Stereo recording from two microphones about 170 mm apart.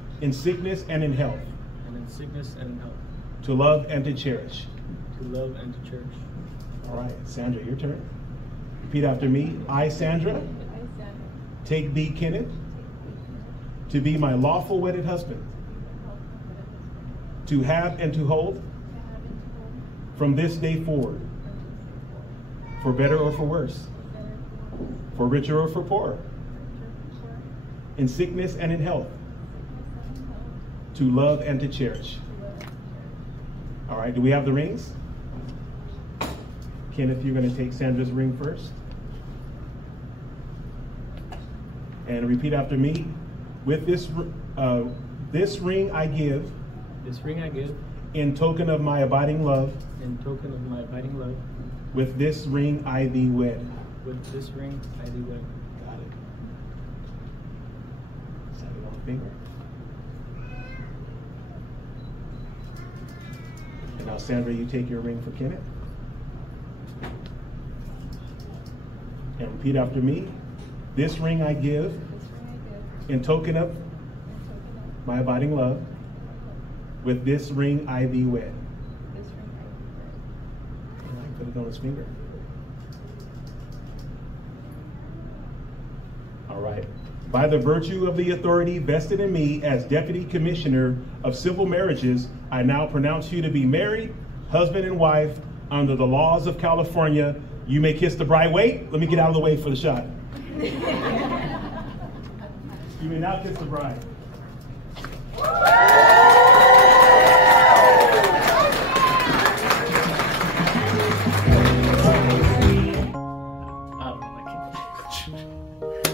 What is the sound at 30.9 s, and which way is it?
A man's voice, 40° right (ahead or behind).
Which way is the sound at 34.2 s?
40° right (ahead or behind).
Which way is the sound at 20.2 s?
40° right (ahead or behind).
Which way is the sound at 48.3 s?
40° right (ahead or behind).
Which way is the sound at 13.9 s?
40° right (ahead or behind).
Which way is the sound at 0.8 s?
40° right (ahead or behind).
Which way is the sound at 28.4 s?
40° right (ahead or behind).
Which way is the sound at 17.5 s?
35° right (ahead or behind).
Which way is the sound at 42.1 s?
40° right (ahead or behind).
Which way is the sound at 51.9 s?
40° right (ahead or behind).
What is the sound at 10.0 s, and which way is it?
Speech, 40° right (ahead or behind).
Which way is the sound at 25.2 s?
35° right (ahead or behind).